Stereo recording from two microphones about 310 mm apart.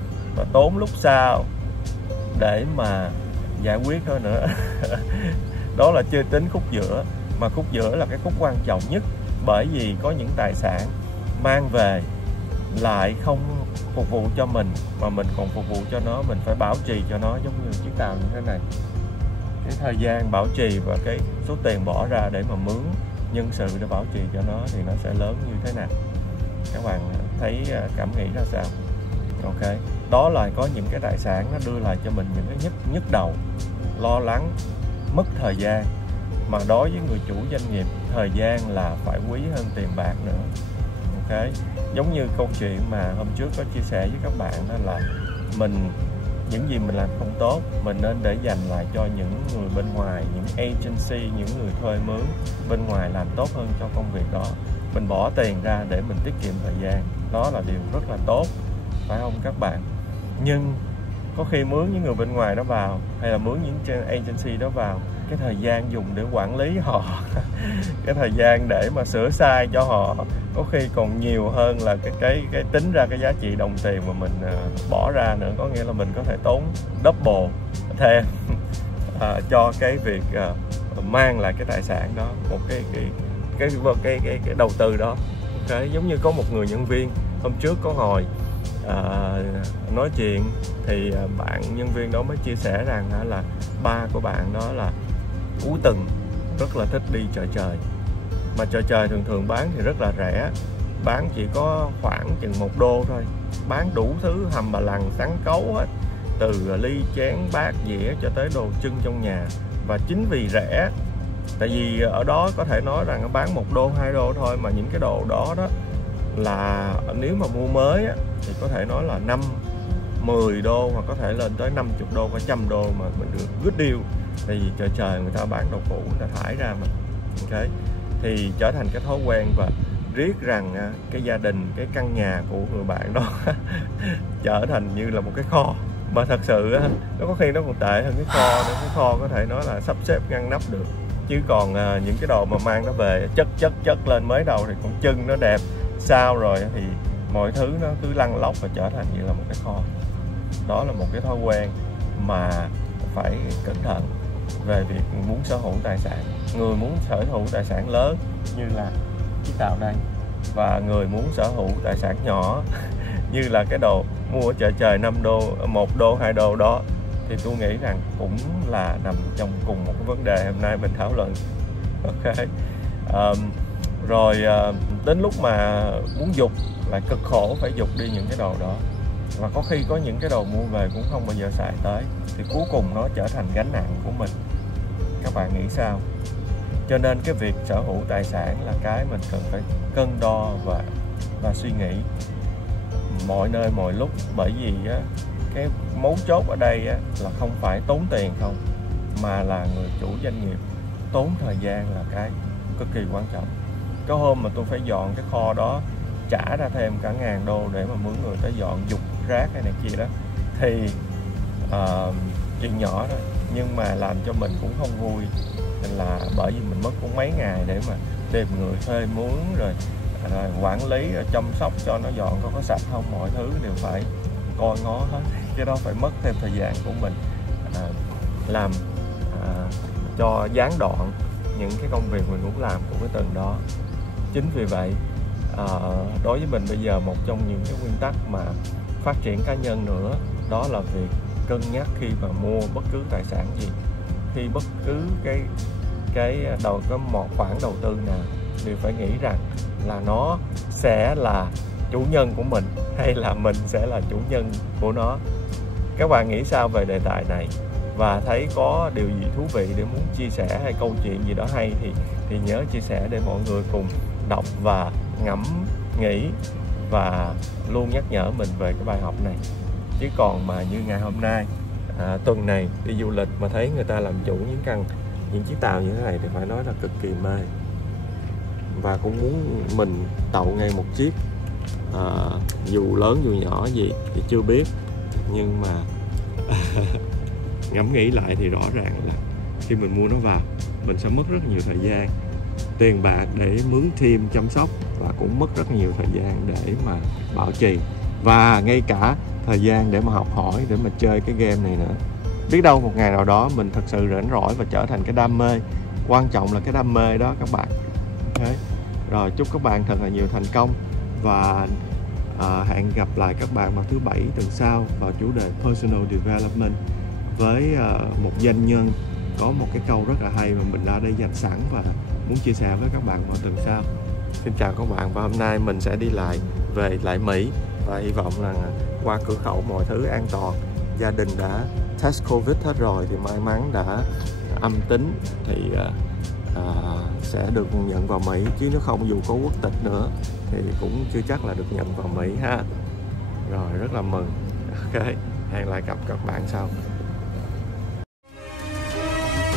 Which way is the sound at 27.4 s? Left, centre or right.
Centre.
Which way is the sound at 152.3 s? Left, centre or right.
Centre.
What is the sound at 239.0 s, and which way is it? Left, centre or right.
Speech, centre.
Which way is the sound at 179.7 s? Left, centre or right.
Centre.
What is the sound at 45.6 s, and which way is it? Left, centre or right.
Speech, centre.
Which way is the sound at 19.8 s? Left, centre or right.
Centre.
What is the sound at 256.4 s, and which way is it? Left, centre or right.
Speech, centre.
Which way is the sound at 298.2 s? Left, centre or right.
Left.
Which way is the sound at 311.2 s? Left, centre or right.
Left.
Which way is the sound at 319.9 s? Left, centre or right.
Left.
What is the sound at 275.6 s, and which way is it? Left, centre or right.
Speech, centre.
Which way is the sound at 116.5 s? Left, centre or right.
Centre.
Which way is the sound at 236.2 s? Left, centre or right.
Centre.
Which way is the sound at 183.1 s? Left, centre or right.
Centre.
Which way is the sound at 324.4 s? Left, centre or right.
Centre.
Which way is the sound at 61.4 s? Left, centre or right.
Centre.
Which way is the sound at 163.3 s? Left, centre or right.
Centre.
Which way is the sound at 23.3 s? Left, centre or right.
Centre.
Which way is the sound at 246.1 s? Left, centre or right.
Centre.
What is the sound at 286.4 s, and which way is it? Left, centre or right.
Speech, left.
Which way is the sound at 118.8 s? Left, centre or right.
Centre.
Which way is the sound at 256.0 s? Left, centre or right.
Centre.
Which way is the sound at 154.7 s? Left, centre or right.
Centre.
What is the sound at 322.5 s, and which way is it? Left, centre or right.
Speech, left.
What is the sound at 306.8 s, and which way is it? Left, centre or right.
Speech, centre.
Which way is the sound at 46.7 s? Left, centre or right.
Centre.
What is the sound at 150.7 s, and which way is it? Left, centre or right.
Speech, centre.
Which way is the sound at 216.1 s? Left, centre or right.
Centre.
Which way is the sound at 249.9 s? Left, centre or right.
Centre.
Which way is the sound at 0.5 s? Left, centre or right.
Centre.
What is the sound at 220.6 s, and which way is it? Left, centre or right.
Speech, centre.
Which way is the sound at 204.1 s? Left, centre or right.
Centre.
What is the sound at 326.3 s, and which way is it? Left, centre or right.
Speech, centre.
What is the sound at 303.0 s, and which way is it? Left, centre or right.
Speech, centre.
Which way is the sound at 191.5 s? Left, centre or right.
Centre.